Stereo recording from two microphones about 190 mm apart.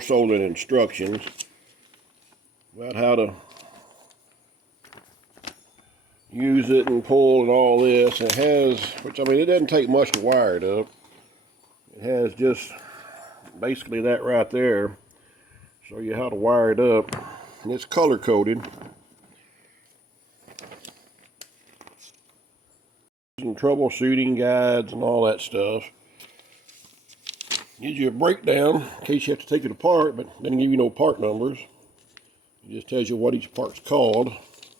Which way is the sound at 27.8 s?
40° right (ahead or behind).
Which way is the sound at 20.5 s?
45° right (ahead or behind).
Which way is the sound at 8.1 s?
35° right (ahead or behind).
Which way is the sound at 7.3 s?
40° right (ahead or behind).